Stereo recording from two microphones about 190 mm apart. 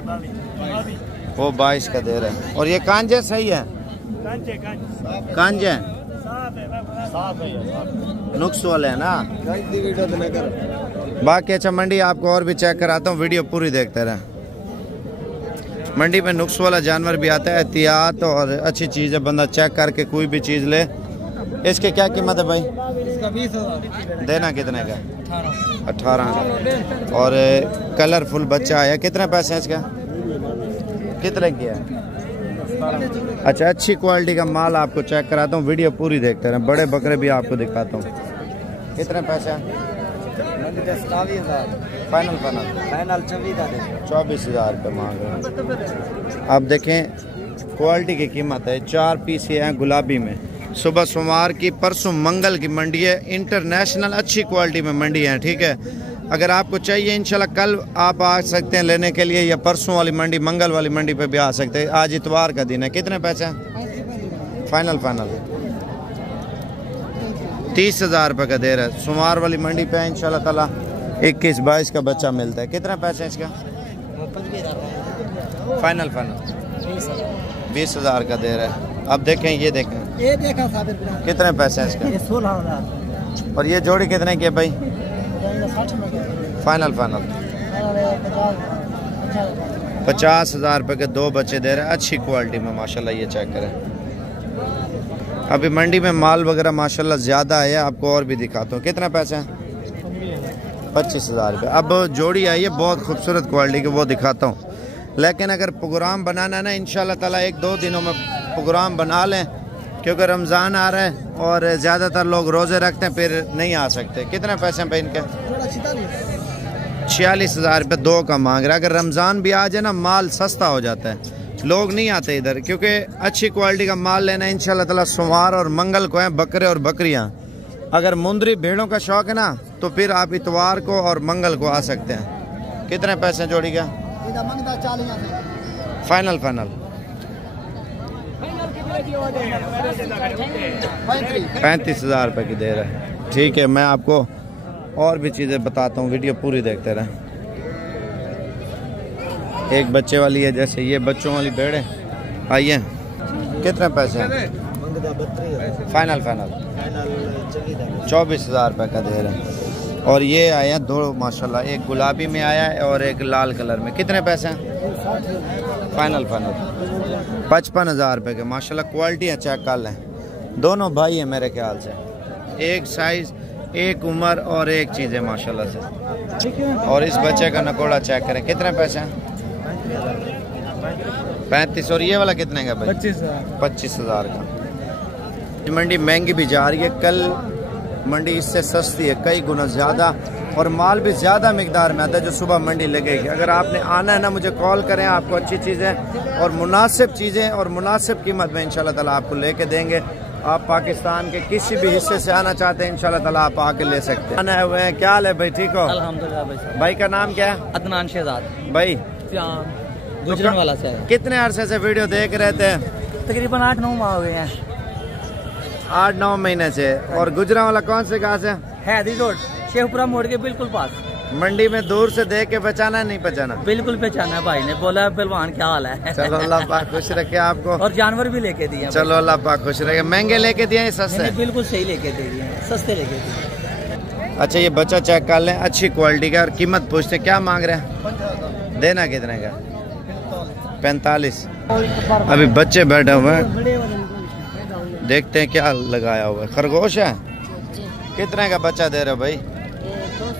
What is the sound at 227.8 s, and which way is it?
Speech, 10° left (ahead or behind).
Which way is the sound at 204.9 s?
15° left (ahead or behind).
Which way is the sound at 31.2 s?
Centre (ahead or behind).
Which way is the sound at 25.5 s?
75° left (ahead or behind).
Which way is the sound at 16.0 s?
5° left (ahead or behind).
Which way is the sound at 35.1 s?
25° right (ahead or behind).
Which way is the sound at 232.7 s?
35° left (ahead or behind).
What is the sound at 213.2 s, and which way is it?
Speech, 10° left (ahead or behind).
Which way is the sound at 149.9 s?
30° right (ahead or behind).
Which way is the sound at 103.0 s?
20° left (ahead or behind).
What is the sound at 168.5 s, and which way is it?
Speech, 5° left (ahead or behind).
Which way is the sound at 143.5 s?
45° right (ahead or behind).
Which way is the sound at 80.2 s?
60° left (ahead or behind).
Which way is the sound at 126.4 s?
10° right (ahead or behind).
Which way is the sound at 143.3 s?
20° right (ahead or behind).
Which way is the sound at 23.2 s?
35° left (ahead or behind).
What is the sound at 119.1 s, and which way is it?
Speech, 10° left (ahead or behind).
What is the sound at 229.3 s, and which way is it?
A man's voice, 15° right (ahead or behind).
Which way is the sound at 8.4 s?
25° left (ahead or behind).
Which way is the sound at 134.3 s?
20° left (ahead or behind).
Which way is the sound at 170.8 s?
25° left (ahead or behind).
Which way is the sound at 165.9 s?
Centre (ahead or behind).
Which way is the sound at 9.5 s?
25° left (ahead or behind).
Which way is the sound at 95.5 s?
Centre (ahead or behind).